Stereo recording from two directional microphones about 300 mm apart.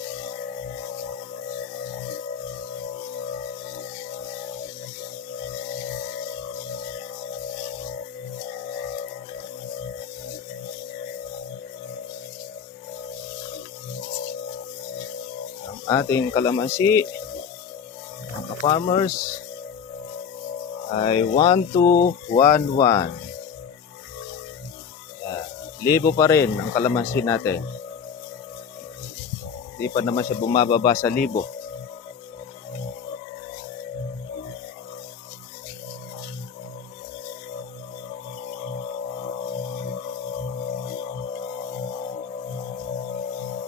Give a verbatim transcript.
Ating kalamansi, mga farmers, ay one two one one. Yan. Libo pa rin ang kalamansi natin. Hindi pa naman siya bumababa sa libo.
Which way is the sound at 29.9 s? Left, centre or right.
Centre.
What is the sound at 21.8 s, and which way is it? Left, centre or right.
Speech, left.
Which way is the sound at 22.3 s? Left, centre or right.
Centre.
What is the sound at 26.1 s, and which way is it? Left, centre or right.
Speech, centre.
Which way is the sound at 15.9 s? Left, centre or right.
Centre.